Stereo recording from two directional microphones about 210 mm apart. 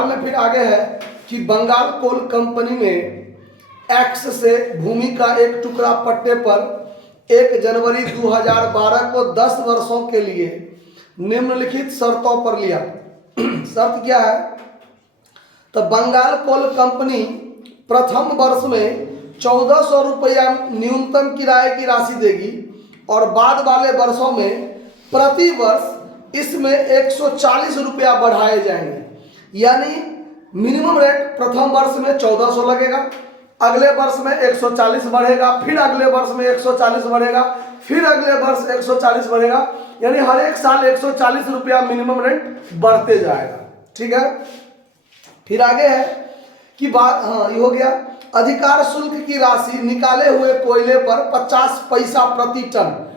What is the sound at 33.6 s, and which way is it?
A man's voice, 15° right (ahead or behind).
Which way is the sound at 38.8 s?
10° right (ahead or behind).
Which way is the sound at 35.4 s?
10° right (ahead or behind).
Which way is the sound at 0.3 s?
20° right (ahead or behind).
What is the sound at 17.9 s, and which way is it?
Speech, 20° right (ahead or behind).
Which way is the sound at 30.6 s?
25° right (ahead or behind).